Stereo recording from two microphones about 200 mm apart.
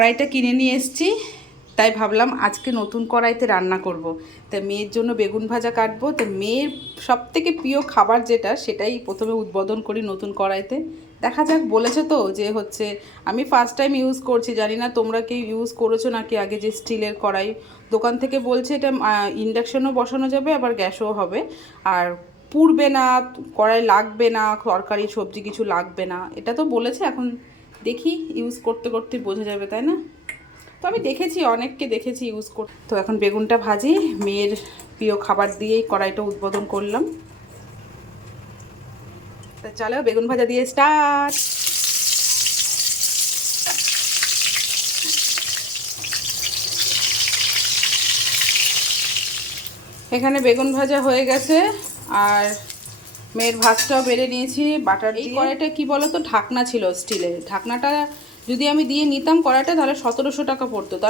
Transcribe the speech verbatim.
কড়াইটা কিনে নিয়ে এসেছি, তাই ভাবলাম আজকে নতুন কড়াইতে রান্না করব। তাই মেয়ের জন্য বেগুন ভাজা কাটবো। তো মেয়ের সবথেকে প্রিয় খাবার যেটা, সেটাই প্রথমে উদ্বোধন করি নতুন কড়াইতে। দেখা যাক, বলেছে তো যে হচ্ছে আমি ফার্স্ট টাইম ইউজ করছি, জানি না তোমরা কি ইউজ করেছো নাকি আগে, যে স্টিলের কড়াই। দোকান থেকে বলছে এটা ইন্ডাকশনও বসানো যাবে, আবার গ্যাসও হবে, আর পুড়বে না, কড়াই লাগবে না, তরকারি সবজি কিছু লাগবে না, এটা তো বলেছে। এখন দেখি, ইউজ করতে করতে বোঝা যাবে, তাই না? তো আমি দেখেছি, অনেককে দেখেছি ইউজ করতে। তো এখন বেগুনটা ভাজি, মেয়ের প্রিয় খাবার দিয়েই কড়াইটা উদ্বোধন করলাম। তা চলো বেগুন ভাজা দিয়ে স্টার্ট। এখানে বেগুন ভাজা হয়ে গেছে, আর মেয়ের ভাতটাও বেড়ে নিয়েছি বাটার দিয়ে। এই কড়াইটা কি বলো তো, ঢাকনা ছিল স্টিলের। ঢাকনাটা যদি আমি দিয়ে নিতাম কড়াইটা, তাহলে সতেরোশো টাকা পড়তো।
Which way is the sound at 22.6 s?
10° right (ahead or behind).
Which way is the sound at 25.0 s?
35° right (ahead or behind).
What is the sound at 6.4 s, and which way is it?
Speech, centre (ahead or behind).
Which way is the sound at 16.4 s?
35° right (ahead or behind).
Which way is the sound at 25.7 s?
5° right (ahead or behind).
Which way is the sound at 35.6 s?
30° right (ahead or behind).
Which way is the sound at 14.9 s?
35° right (ahead or behind).